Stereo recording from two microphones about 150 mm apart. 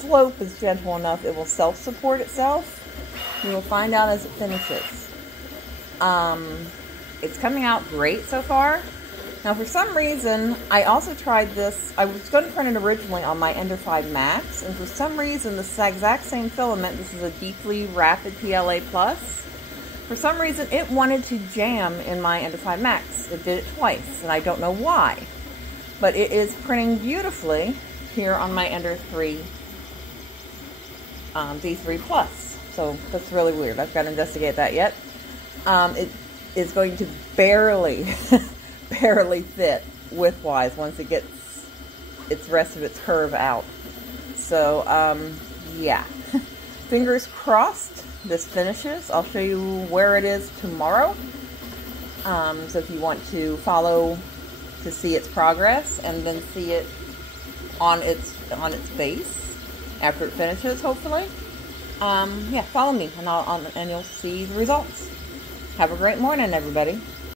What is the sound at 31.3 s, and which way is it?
A woman's voice, 40° left (ahead or behind).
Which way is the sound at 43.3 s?
30° right (ahead or behind).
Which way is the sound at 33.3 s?
25° left (ahead or behind).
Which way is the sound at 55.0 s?
25° left (ahead or behind).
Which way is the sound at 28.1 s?
35° left (ahead or behind).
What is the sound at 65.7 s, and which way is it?
A woman's voice, 35° left (ahead or behind).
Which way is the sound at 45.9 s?
20° left (ahead or behind).